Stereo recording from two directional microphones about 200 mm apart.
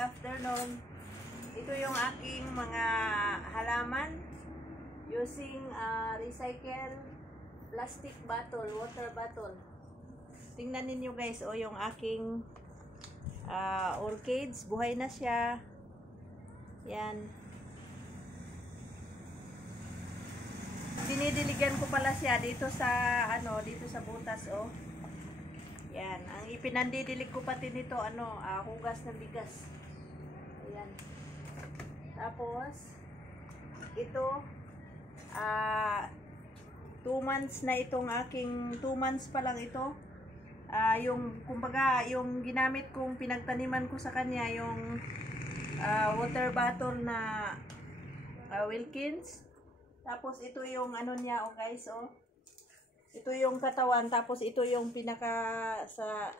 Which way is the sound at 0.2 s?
5° left (ahead or behind).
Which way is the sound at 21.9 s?
Centre (ahead or behind).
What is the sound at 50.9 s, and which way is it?
Speech, 10° left (ahead or behind).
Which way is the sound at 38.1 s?
15° left (ahead or behind).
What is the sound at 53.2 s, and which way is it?
Speech, 15° left (ahead or behind).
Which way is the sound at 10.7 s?
5° right (ahead or behind).